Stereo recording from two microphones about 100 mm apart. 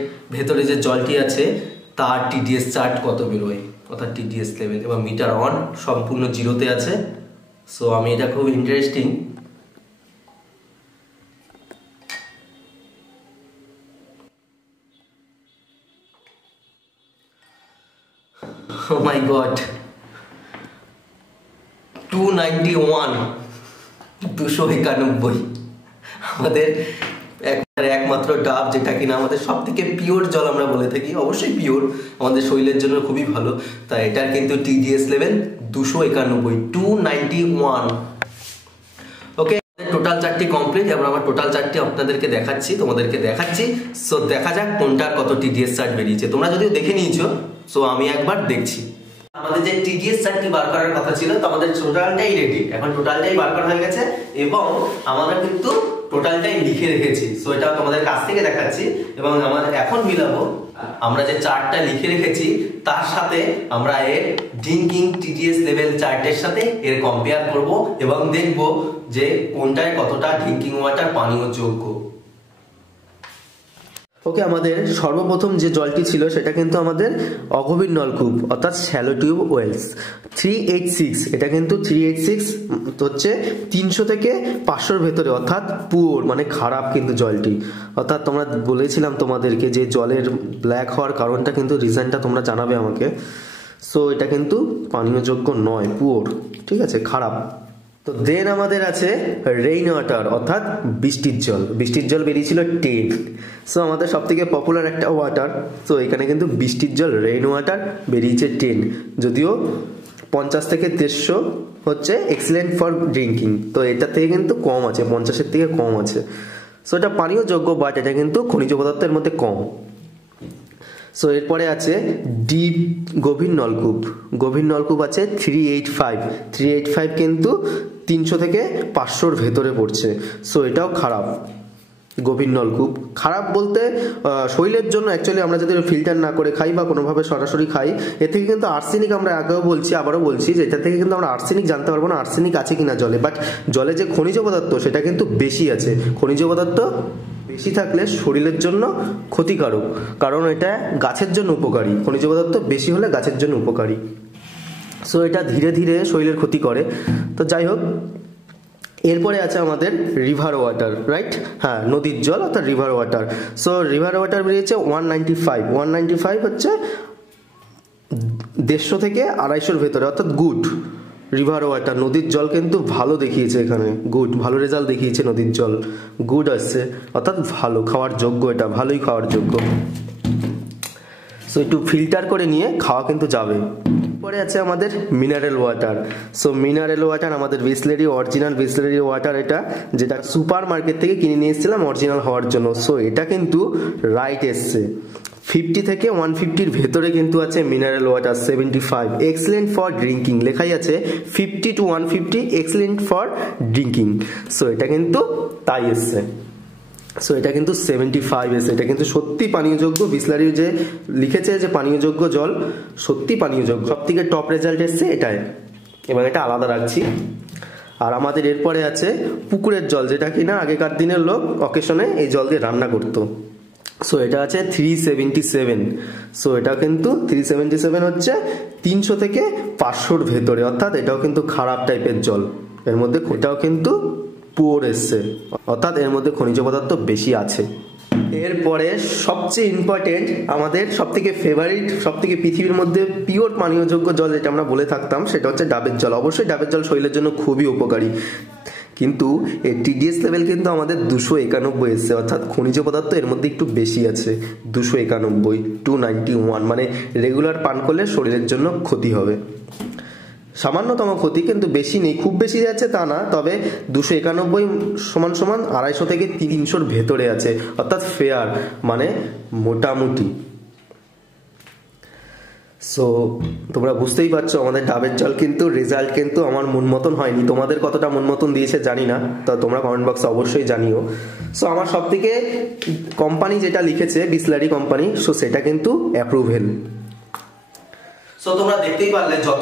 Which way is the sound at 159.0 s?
40° right (ahead or behind).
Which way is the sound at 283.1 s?
25° right (ahead or behind).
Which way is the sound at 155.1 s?
30° right (ahead or behind).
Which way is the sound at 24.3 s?
5° left (ahead or behind).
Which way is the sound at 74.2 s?
35° right (ahead or behind).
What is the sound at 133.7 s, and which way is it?
A man's voice, 30° right (ahead or behind).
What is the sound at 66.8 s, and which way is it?
A man's voice, centre (ahead or behind).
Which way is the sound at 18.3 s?
Centre (ahead or behind).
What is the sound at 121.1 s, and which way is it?
A man's voice, 40° right (ahead or behind).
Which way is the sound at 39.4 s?
5° left (ahead or behind).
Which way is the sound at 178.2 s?
25° right (ahead or behind).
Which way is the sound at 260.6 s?
30° right (ahead or behind).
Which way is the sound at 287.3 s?
20° right (ahead or behind).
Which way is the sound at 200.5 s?
30° right (ahead or behind).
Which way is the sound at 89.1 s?
35° right (ahead or behind).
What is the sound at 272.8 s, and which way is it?
A man's voice, 30° right (ahead or behind).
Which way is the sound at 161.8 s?
25° right (ahead or behind).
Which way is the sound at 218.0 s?
30° right (ahead or behind).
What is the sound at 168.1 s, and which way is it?
A man's voice, 35° right (ahead or behind).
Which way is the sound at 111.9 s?
35° right (ahead or behind).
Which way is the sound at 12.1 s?
Centre (ahead or behind).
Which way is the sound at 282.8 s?
10° right (ahead or behind).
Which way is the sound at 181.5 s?
20° right (ahead or behind).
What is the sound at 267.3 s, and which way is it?
A man's voice, 25° right (ahead or behind).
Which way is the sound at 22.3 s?
5° left (ahead or behind).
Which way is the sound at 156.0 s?
25° right (ahead or behind).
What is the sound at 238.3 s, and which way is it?
A man's voice, 30° right (ahead or behind).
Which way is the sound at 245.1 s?
25° right (ahead or behind).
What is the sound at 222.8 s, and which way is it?
A man's voice, 25° right (ahead or behind).